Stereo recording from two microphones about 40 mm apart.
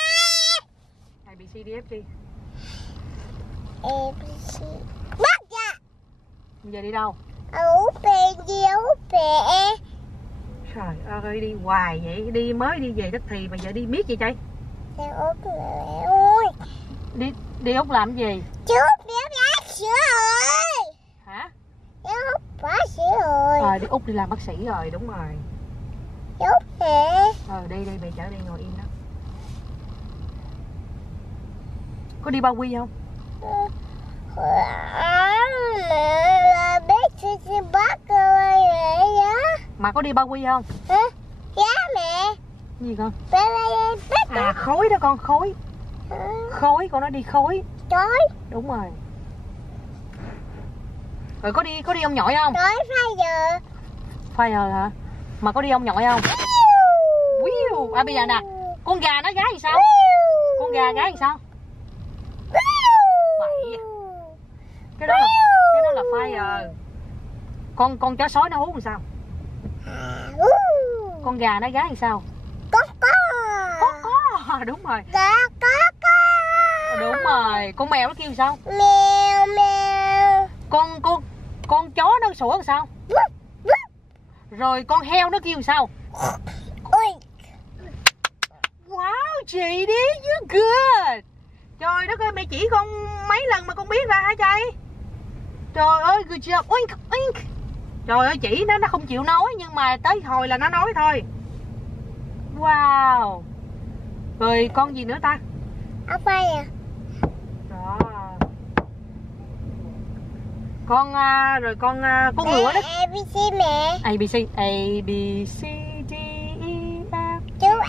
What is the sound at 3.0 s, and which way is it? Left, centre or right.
Vehicle, left.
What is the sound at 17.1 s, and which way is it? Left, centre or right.
A woman's voice, left.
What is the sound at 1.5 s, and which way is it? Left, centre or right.
A woman's voice, left.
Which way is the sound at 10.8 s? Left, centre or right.
Left.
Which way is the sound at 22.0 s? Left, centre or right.
Centre.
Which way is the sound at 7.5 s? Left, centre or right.
Centre.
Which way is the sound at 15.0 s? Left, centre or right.
Centre.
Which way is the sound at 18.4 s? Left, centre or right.
Centre.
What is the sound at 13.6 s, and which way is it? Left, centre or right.
Speech, centre.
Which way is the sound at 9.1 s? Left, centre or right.
Centre.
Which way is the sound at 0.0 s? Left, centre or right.
Centre.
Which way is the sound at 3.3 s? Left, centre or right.
Centre.